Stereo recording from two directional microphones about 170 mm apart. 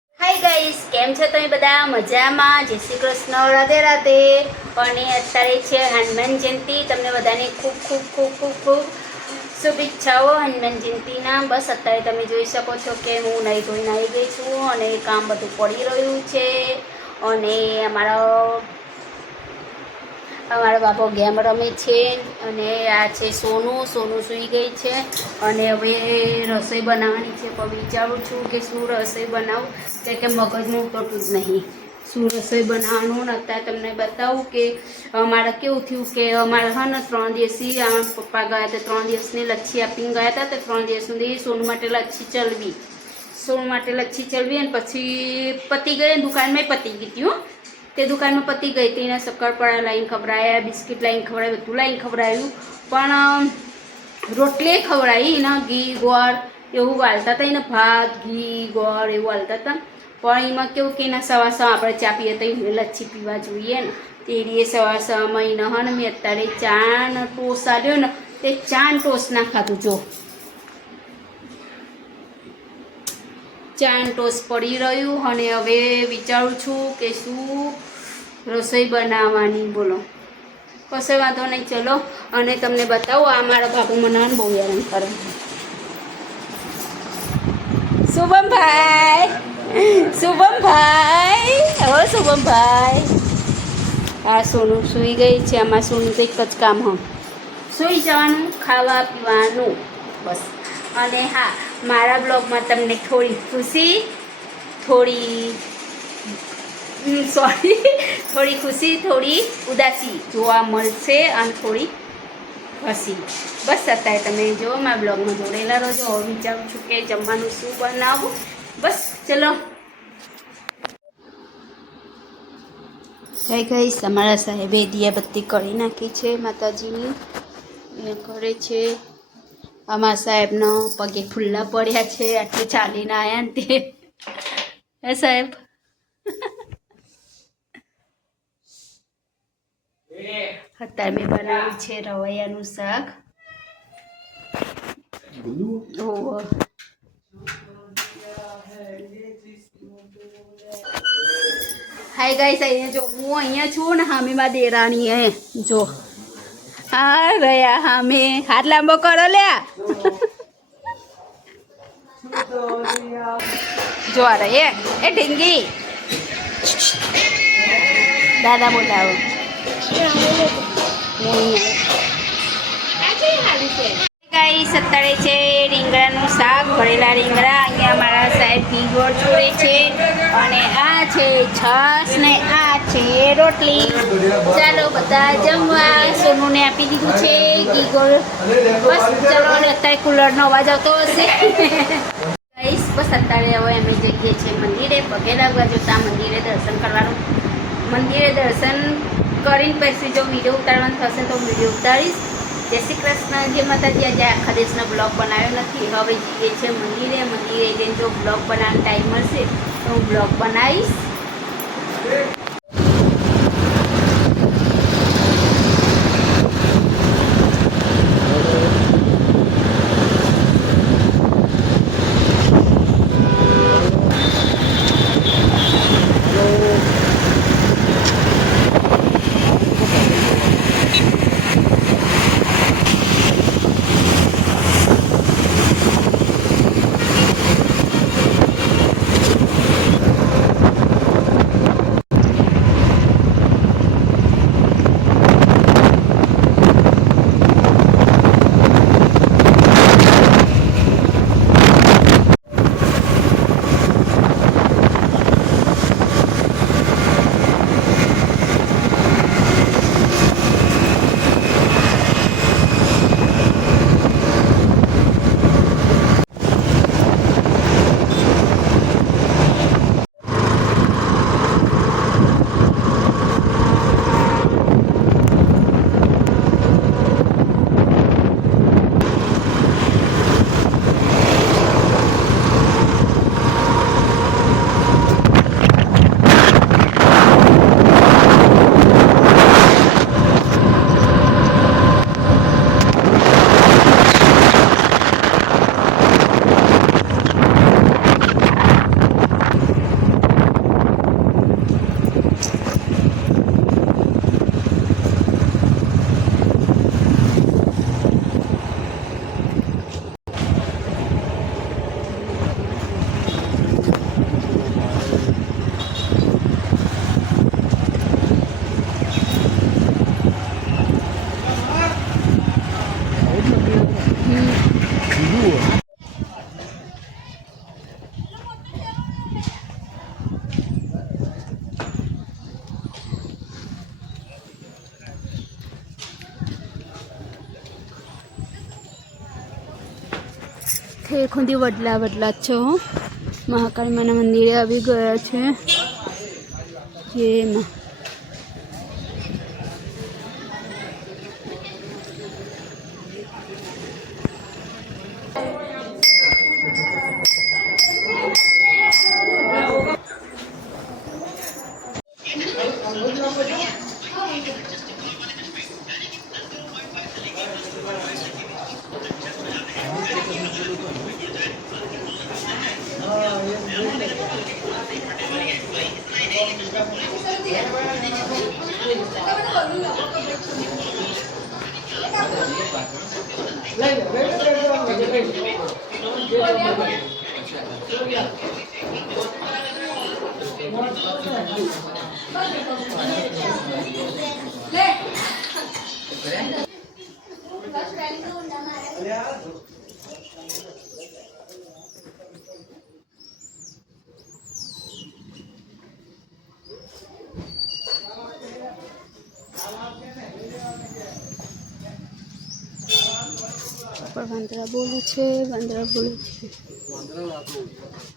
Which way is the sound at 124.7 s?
25° right (ahead or behind).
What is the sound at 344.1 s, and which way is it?
Speech, 40° right (ahead or behind).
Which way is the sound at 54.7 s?
10° right (ahead or behind).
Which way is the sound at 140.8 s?
Centre (ahead or behind).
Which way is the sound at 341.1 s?
15° right (ahead or behind).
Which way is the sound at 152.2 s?
Centre (ahead or behind).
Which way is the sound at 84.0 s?
45° right (ahead or behind).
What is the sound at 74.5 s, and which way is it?
A woman's voice, 5° right (ahead or behind).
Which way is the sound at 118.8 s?
10° right (ahead or behind).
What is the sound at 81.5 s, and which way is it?
A woman's voice, 10° right (ahead or behind).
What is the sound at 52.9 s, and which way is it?
A woman's voice, 10° right (ahead or behind).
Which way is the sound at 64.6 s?
10° right (ahead or behind).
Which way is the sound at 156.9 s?
15° left (ahead or behind).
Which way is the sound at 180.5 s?
15° right (ahead or behind).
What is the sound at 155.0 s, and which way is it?
A woman's voice, 10° left (ahead or behind).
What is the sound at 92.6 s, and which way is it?
A woman's voice, 5° left (ahead or behind).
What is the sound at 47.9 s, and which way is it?
A woman's voice, 10° right (ahead or behind).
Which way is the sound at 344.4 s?
20° right (ahead or behind).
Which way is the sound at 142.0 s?
15° left (ahead or behind).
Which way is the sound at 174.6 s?
Centre (ahead or behind).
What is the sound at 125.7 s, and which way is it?
A woman's voice, 10° right (ahead or behind).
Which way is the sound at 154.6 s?
15° right (ahead or behind).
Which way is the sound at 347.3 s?
45° right (ahead or behind).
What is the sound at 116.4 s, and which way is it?
A woman's voice, 10° right (ahead or behind).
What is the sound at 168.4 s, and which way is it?
A woman's voice, centre (ahead or behind).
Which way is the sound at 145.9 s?
20° right (ahead or behind).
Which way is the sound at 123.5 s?
10° right (ahead or behind).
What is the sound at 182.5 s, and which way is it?
Child singing, 15° right (ahead or behind).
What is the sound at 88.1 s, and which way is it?
A woman's voice, centre (ahead or behind).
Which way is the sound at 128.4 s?
5° right (ahead or behind).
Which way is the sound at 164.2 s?
Centre (ahead or behind).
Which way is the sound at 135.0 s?
Centre (ahead or behind).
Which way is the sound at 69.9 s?
10° right (ahead or behind).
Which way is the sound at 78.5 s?
5° right (ahead or behind).